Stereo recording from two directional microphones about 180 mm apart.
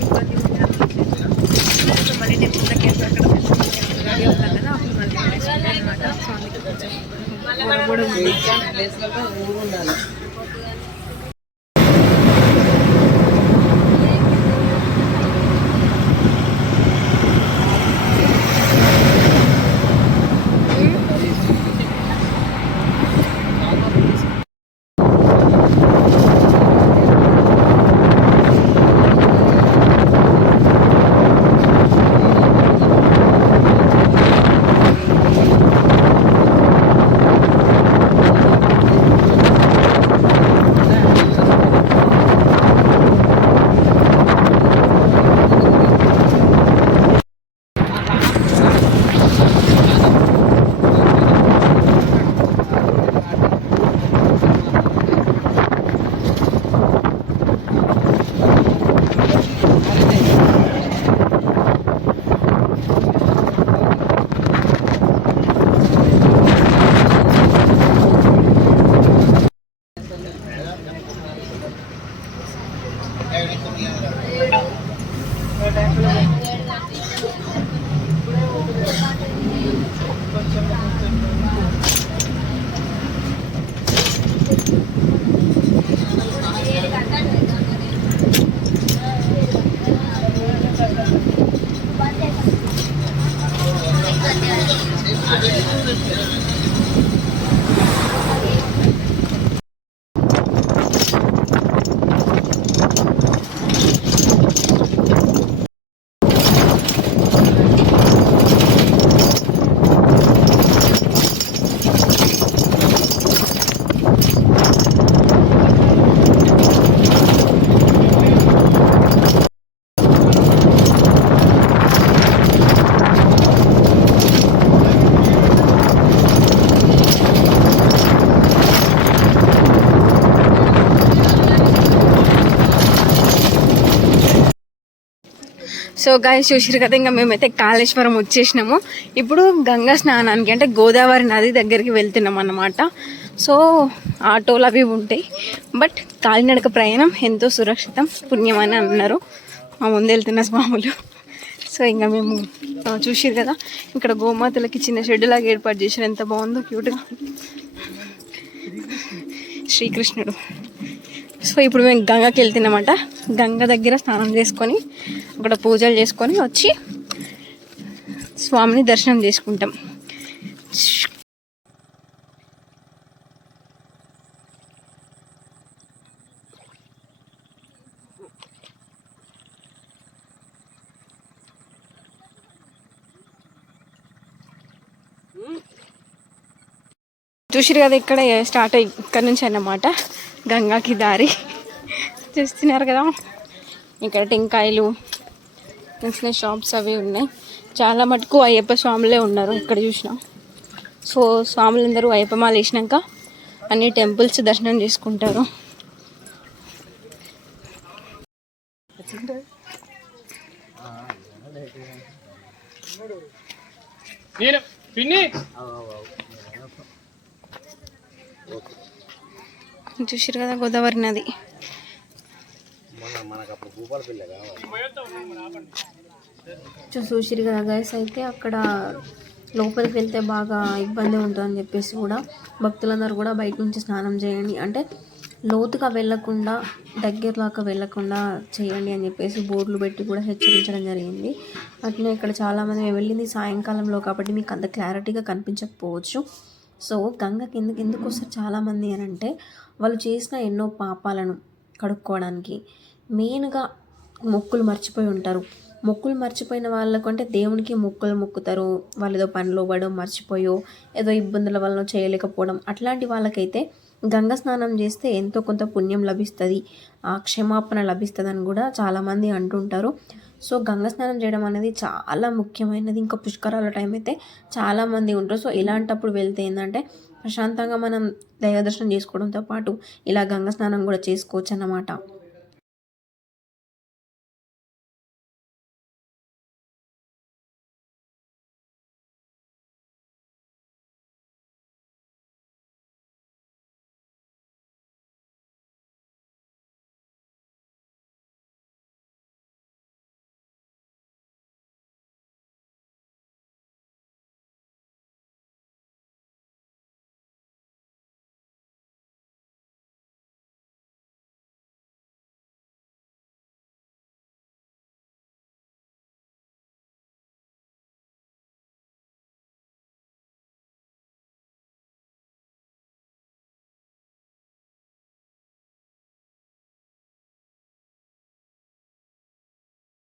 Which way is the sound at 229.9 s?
5° left (ahead or behind).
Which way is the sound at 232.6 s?
5° left (ahead or behind).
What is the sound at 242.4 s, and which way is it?
Speech, 5° left (ahead or behind).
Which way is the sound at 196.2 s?
25° right (ahead or behind).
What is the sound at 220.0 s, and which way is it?
Speech, 20° right (ahead or behind).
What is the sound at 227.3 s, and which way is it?
A woman's voice, 5° left (ahead or behind).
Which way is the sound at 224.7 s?
35° right (ahead or behind).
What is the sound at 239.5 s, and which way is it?
Speech, centre (ahead or behind).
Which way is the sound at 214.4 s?
55° right (ahead or behind).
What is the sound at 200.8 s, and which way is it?
Drip, 30° right (ahead or behind).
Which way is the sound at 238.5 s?
20° right (ahead or behind).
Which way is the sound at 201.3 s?
30° right (ahead or behind).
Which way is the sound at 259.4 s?
Centre (ahead or behind).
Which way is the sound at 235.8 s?
5° left (ahead or behind).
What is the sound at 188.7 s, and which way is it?
Speech, 15° right (ahead or behind).